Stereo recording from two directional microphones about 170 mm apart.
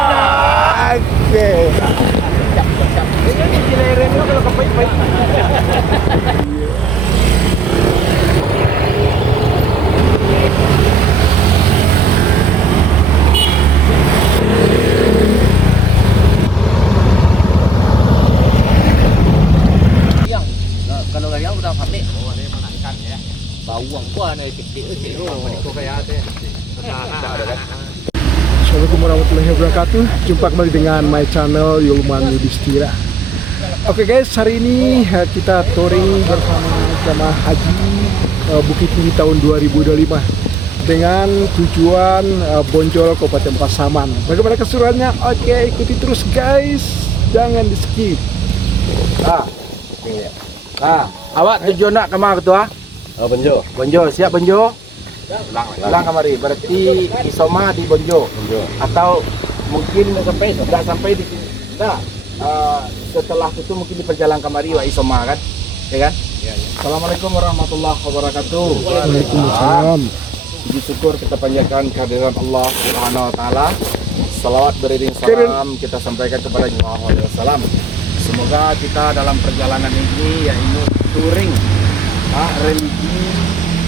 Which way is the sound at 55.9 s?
20° right (ahead or behind).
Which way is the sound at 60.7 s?
15° right (ahead or behind).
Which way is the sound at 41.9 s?
5° right (ahead or behind).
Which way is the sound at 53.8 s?
10° right (ahead or behind).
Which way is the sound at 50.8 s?
35° right (ahead or behind).